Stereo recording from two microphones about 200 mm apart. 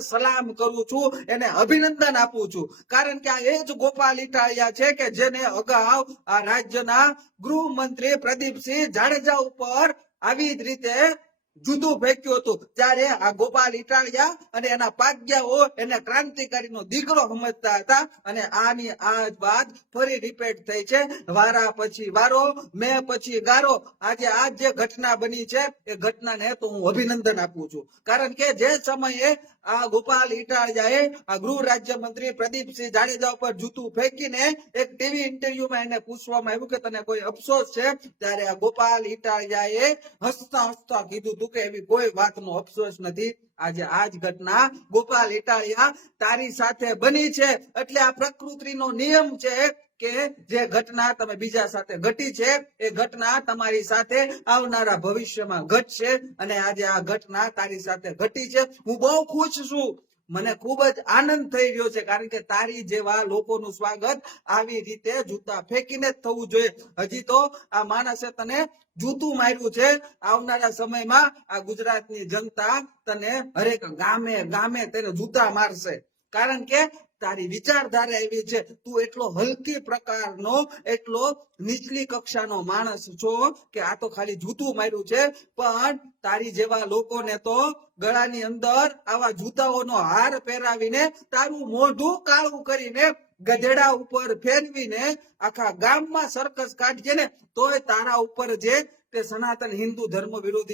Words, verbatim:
સલામ કરું છું, એને અભિનંદન આપું છું. કારણ કે આ એ જ ગોપાલ ઇટાલિયા છે કે જેને અગાઉ આ રાજ્યના ગૃહમંત્રી પ્રદીપસિંહ જાડેજા ઉપર આવી જ રીતે જુદું ફેંક્યું હતું. ત્યારે આ ગોપાલ ઇટાલિયા અને એના પાગ્યાઓ એને ક્રાંતિકારીનો દીકરો સમજતા હતા અને આની આ વાત ફરી રિપીટ થઈ છે. વારા પછી વારો, મેં પછી ગારો. આજે આ જે ઘટના બની છે એ ઘટનાને તો હું અભિનંદન આપું છું. કારણ કે જે સમયે આ ગોપાલ ઇટાલિયાએ આ ગૃહ રાજ્યમંત્રી પ્રદીપસિંહ જાડેજા ઉપર જૂતું ફેંકીને એક ટીવી ઇન્ટરવ્યુમાં એને પૂછવામાં આવ્યું કે તને કોઈ અફસોસ છે, ત્યારે આ ગોપાલ ઇટાલિયાએ હસતા હસતા કીધું કે એવી કોઈ વાતનો અફસોસ નથી. આજે આ જ ઘટના ગોપાલ ઇટાલિયા તારી સાથે બની છે. એટલે આ પ્રકૃતિનો નિયમ છે કે જે ઘટના તમે બીજા સાથે ઘટી છે એ ઘટના તમારી સાથે આવનારા ભવિષ્યમાં ઘટશે અને આજે આ ઘટના તારી સાથે ઘટી છે. હું બહુ ખુશ છું, મને ખૂબ જ આનંદ થઈ રહ્યો છે. કારણ કે તારી જેવા લોકોનું સ્વાગત આવી રીતે જૂતા ફેંકીને જ થવું જોઈએ. હજી તો આ માણસે તને જૂતું માર્યું છે. આવનારા સમયમાં આ ગુજરાતની જનતા તને હરેક ગામે ગામે તેને જૂતા મારશે. કારણ કે તારી વિચારધારા એવી છે. તું એટલો હલકી પ્રકારનો, એટલો નીચલી કક્ષાનો માણસ છો કે આ તો ખાલી જૂતું માર્યું છે, પણ તારી જેવા લોકોને તો ગળાની અંદર આવા જૂતાઓનો હાર પહેરાવીને તારું મોઢું કાળું કરીને ગધેડા ઉપર ફેરવીને આખા ગામમાં સર્કસ કાઢીએ ને તોય તારા ઉપર જે તે સનાતન હિન્દુ ધર્મ વિરોધી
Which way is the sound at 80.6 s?
10° left (ahead or behind).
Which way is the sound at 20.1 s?
15° left (ahead or behind).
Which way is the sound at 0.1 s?
15° left (ahead or behind).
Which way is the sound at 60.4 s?
15° left (ahead or behind).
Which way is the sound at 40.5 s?
15° left (ahead or behind).